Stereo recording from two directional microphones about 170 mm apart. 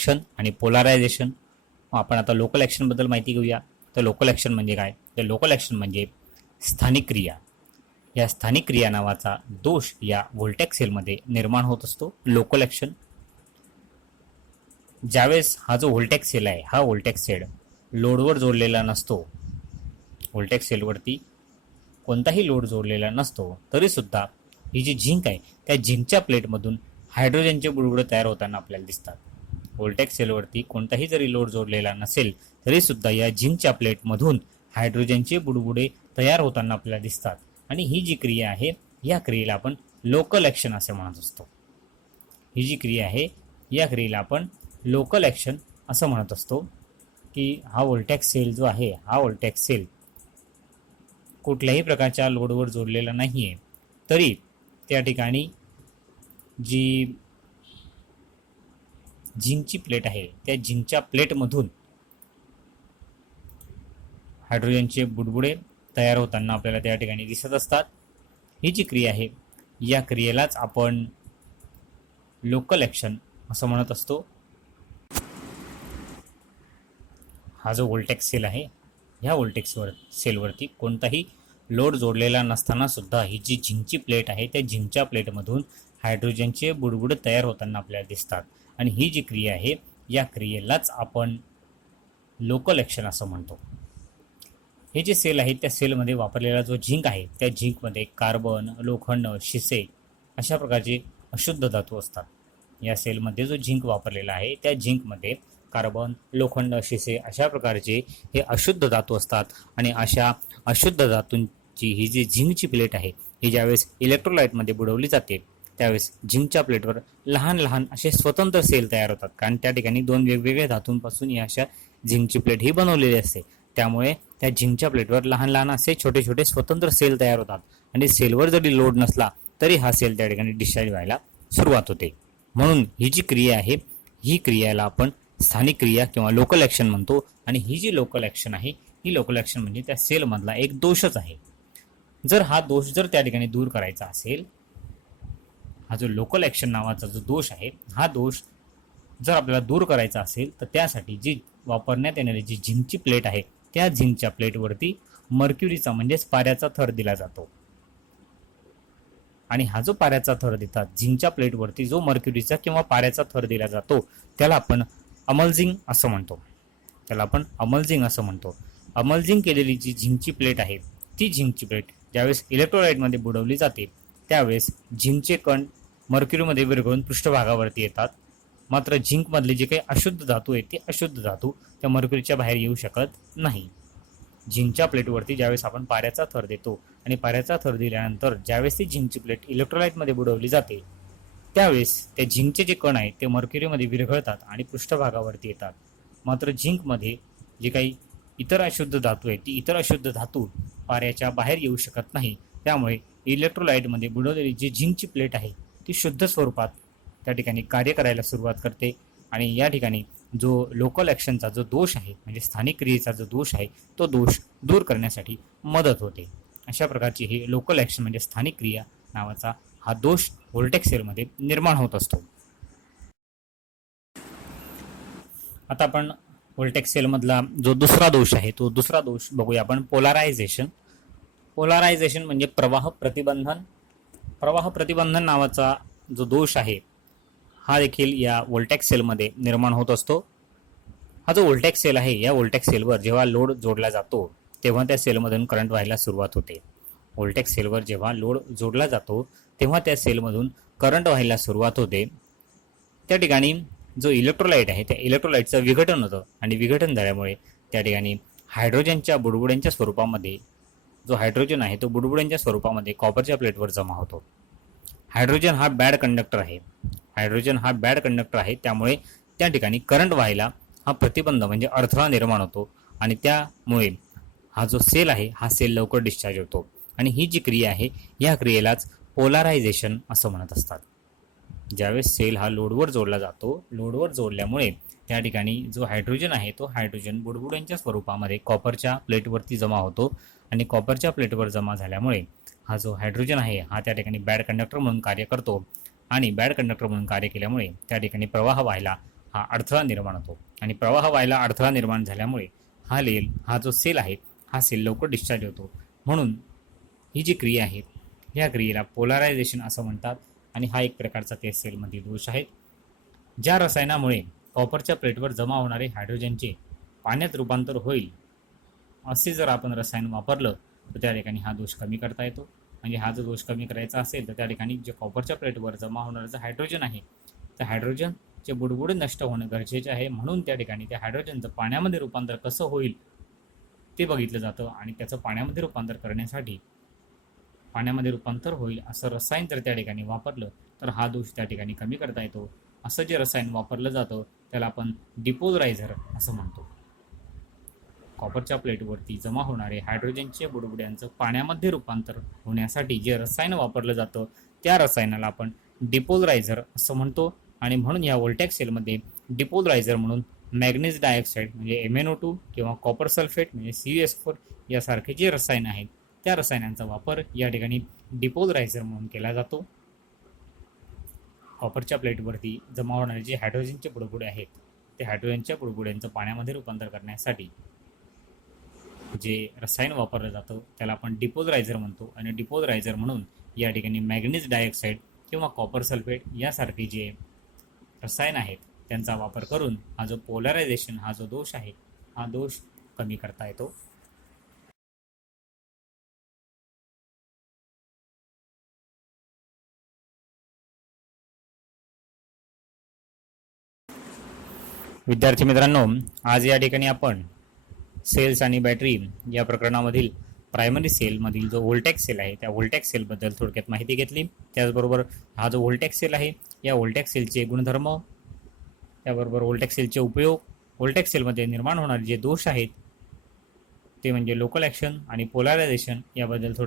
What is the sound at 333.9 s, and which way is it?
Speech, 60° right (ahead or behind).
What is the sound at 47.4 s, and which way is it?
Speech, 50° right (ahead or behind).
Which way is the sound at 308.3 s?
55° right (ahead or behind).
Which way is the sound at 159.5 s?
55° right (ahead or behind).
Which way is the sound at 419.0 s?
60° right (ahead or behind).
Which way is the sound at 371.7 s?
60° right (ahead or behind).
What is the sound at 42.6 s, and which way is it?
Speech, 50° right (ahead or behind).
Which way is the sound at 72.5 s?
50° right (ahead or behind).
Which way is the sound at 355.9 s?
55° right (ahead or behind).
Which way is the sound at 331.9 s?
55° right (ahead or behind).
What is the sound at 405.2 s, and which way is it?
Speech, 50° right (ahead or behind).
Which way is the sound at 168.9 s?
55° right (ahead or behind).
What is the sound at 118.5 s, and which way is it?
Speech, 60° right (ahead or behind).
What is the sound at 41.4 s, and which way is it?
Speech, 40° right (ahead or behind).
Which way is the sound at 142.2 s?
55° right (ahead or behind).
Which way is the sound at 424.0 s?
60° right (ahead or behind).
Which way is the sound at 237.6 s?
55° right (ahead or behind).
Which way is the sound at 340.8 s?
60° right (ahead or behind).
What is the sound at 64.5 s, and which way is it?
Speech, 50° right (ahead or behind).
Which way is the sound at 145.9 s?
60° right (ahead or behind).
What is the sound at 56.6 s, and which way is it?
Speech, 50° right (ahead or behind).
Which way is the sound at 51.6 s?
50° right (ahead or behind).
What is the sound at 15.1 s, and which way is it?
Speech, 50° right (ahead or behind).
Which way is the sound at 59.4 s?
50° right (ahead or behind).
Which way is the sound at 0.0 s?
50° right (ahead or behind).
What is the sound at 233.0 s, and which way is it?
Speech, 25° right (ahead or behind).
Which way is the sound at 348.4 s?
60° right (ahead or behind).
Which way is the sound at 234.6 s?
50° right (ahead or behind).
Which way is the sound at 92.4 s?
45° right (ahead or behind).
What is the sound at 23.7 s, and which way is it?
Speech, 50° right (ahead or behind).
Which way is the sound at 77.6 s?
45° right (ahead or behind).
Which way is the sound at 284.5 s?
50° right (ahead or behind).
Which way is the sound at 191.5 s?
60° right (ahead or behind).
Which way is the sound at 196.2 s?
60° right (ahead or behind).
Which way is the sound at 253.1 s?
50° right (ahead or behind).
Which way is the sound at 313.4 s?
55° right (ahead or behind).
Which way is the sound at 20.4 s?
55° right (ahead or behind).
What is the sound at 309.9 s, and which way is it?
Speech, 35° right (ahead or behind).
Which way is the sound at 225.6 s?
50° right (ahead or behind).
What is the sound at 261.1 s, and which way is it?
Speech, 50° right (ahead or behind).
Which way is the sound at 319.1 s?
55° right (ahead or behind).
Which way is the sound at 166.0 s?
60° right (ahead or behind).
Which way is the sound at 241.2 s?
50° right (ahead or behind).